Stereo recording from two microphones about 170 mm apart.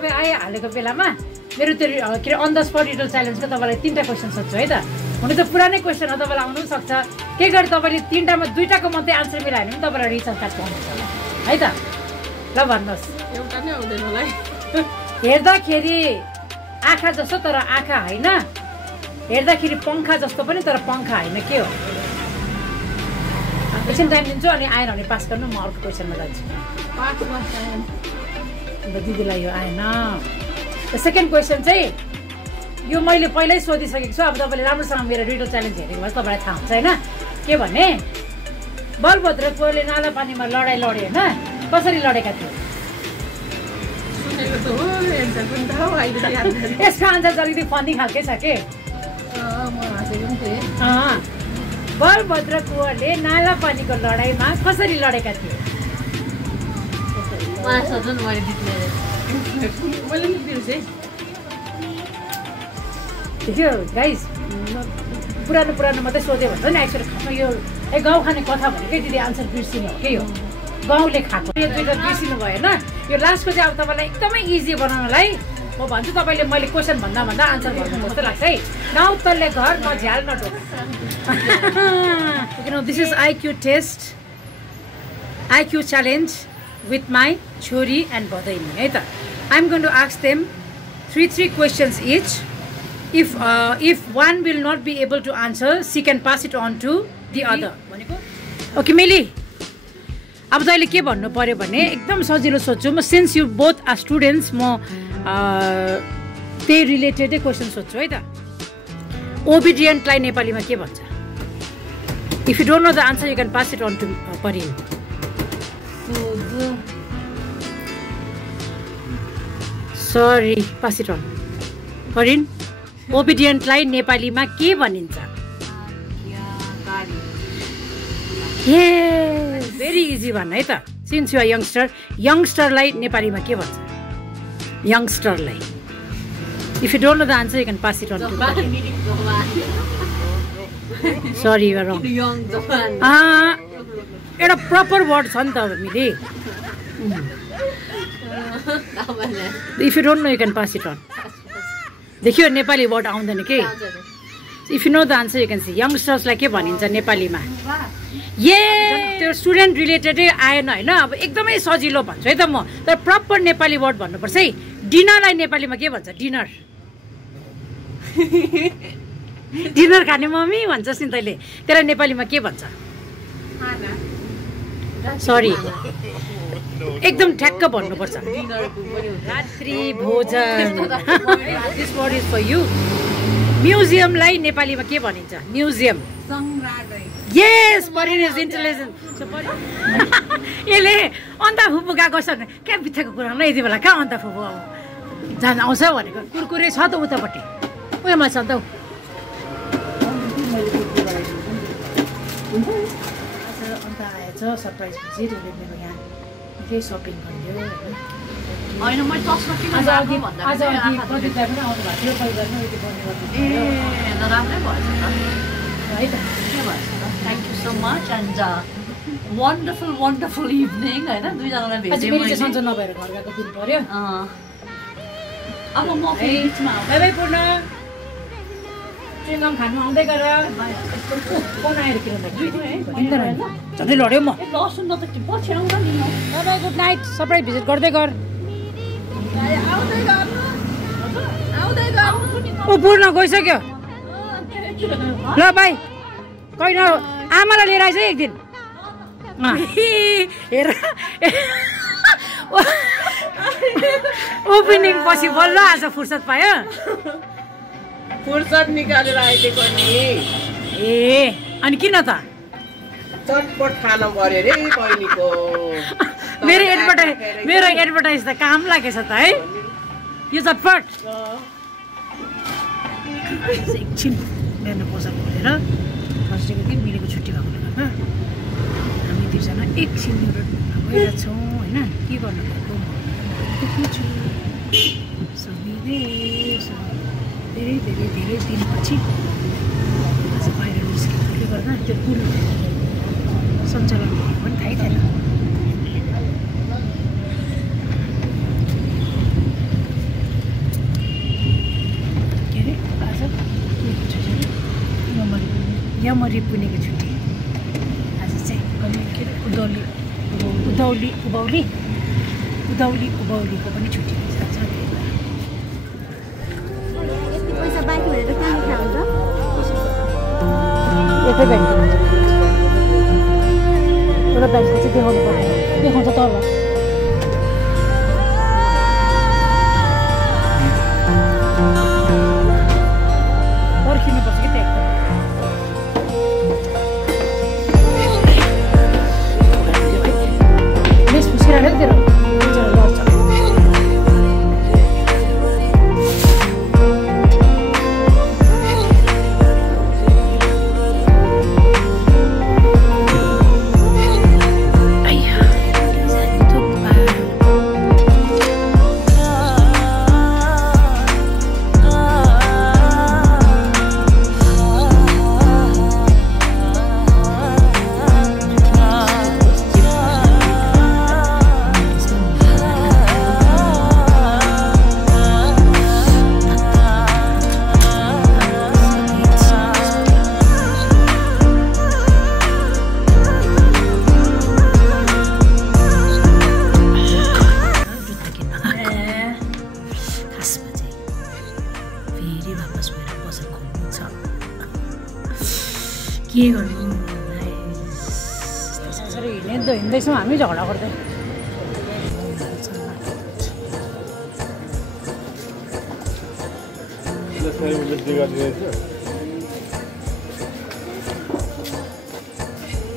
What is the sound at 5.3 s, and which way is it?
Speech, 15° left (ahead or behind).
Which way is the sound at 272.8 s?
45° left (ahead or behind).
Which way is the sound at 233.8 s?
15° left (ahead or behind).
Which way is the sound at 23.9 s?
15° left (ahead or behind).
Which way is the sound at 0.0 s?
20° left (ahead or behind).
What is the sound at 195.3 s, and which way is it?
Speech, 15° right (ahead or behind).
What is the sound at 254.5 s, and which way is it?
A woman's voice, 5° right (ahead or behind).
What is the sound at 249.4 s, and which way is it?
Speech, 10° right (ahead or behind).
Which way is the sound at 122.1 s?
Centre (ahead or behind).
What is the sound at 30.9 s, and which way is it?
A woman's voice, 15° left (ahead or behind).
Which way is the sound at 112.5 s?
5° right (ahead or behind).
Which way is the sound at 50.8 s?
20° left (ahead or behind).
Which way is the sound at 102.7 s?
Centre (ahead or behind).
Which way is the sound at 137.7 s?
10° right (ahead or behind).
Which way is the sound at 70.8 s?
10° left (ahead or behind).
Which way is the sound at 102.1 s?
20° left (ahead or behind).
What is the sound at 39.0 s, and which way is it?
A woman's voice, 20° left (ahead or behind).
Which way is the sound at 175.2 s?
Centre (ahead or behind).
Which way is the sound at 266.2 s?
10° right (ahead or behind).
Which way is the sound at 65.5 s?
15° left (ahead or behind).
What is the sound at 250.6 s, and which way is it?
Speech, centre (ahead or behind).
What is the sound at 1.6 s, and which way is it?
Speech, centre (ahead or behind).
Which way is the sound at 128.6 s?
Centre (ahead or behind).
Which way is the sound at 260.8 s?
10° right (ahead or behind).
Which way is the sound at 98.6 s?
5° right (ahead or behind).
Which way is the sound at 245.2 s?
10° right (ahead or behind).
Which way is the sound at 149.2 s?
Centre (ahead or behind).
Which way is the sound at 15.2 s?
15° left (ahead or behind).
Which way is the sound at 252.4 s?
15° right (ahead or behind).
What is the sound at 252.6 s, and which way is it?
Laughter, 5° right (ahead or behind).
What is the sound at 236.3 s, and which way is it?
Speech, 25° right (ahead or behind).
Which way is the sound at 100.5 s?
Centre (ahead or behind).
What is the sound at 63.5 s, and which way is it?
A woman's voice, 15° left (ahead or behind).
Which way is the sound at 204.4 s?
30° left (ahead or behind).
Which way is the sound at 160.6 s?
5° right (ahead or behind).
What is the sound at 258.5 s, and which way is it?
A man's voice, 5° right (ahead or behind).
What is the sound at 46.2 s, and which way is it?
A woman's voice, 15° left (ahead or behind).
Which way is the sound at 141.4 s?
5° right (ahead or behind).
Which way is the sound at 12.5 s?
15° left (ahead or behind).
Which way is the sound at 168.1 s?
10° right (ahead or behind).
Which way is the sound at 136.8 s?
10° right (ahead or behind).